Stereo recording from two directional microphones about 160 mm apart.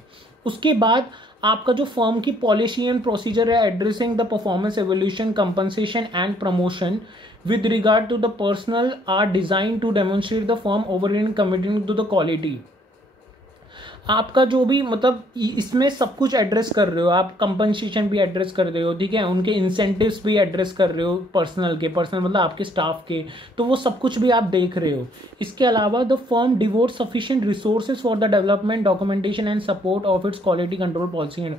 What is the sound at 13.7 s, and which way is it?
Speech, 30° right (ahead or behind).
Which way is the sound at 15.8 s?
25° right (ahead or behind).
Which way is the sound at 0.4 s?
30° right (ahead or behind).